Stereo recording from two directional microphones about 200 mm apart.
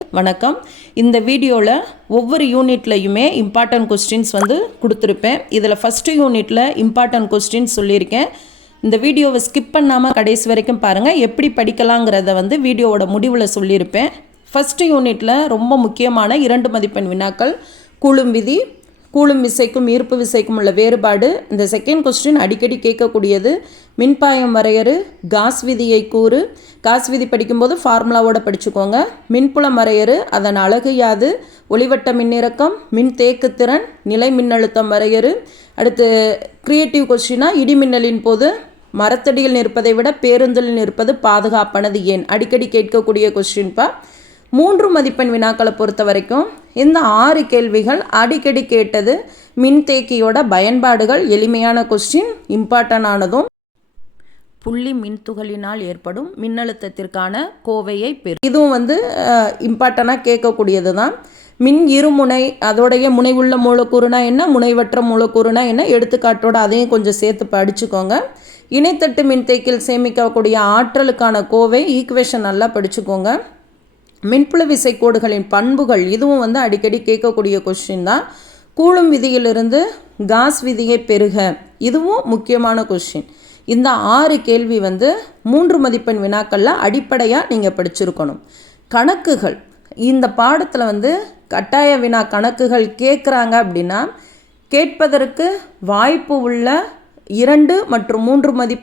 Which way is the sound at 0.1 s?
30° left (ahead or behind).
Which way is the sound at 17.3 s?
20° left (ahead or behind).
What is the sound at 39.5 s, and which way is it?
Speech, 20° left (ahead or behind).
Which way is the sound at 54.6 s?
25° left (ahead or behind).